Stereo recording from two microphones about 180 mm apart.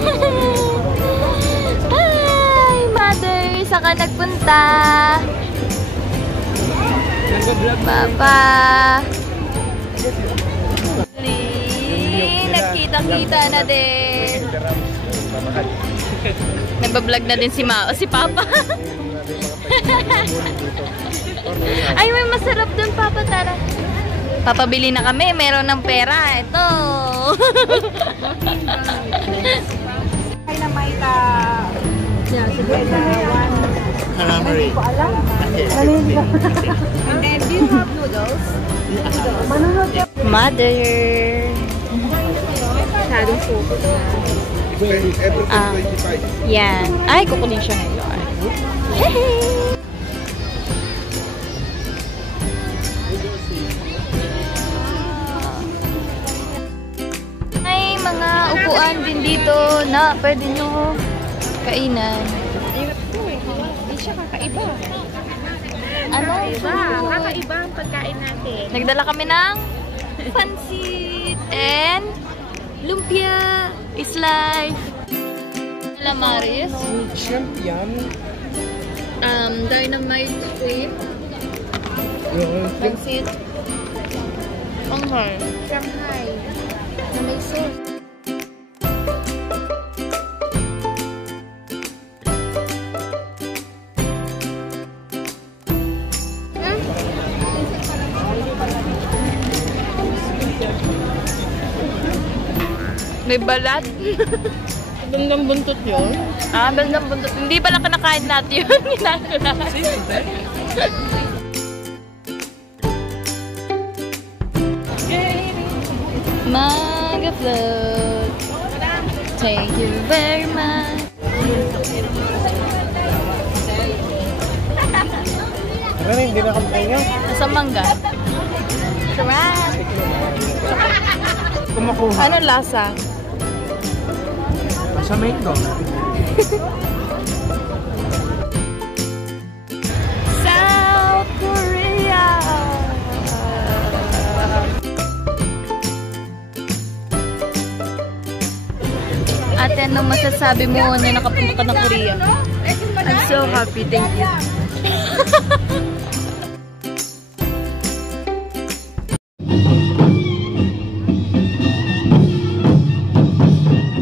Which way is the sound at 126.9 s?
5° right (ahead or behind).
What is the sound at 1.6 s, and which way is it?
Music, 15° right (ahead or behind).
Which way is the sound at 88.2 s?
Centre (ahead or behind).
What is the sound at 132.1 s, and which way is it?
A woman's voice, 15° left (ahead or behind).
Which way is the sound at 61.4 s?
Centre (ahead or behind).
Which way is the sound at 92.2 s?
Centre (ahead or behind).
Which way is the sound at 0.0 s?
5° right (ahead or behind).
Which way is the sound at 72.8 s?
40° left (ahead or behind).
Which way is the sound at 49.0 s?
10° left (ahead or behind).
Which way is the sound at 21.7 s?
5° right (ahead or behind).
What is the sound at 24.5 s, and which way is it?
A woman's voice, centre (ahead or behind).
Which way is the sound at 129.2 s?
15° left (ahead or behind).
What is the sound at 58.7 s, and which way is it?
Speech, 15° left (ahead or behind).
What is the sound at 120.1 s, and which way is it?
Music, 5° right (ahead or behind).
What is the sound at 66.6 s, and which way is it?
Speech, 10° left (ahead or behind).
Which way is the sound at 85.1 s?
35° left (ahead or behind).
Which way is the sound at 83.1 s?
Centre (ahead or behind).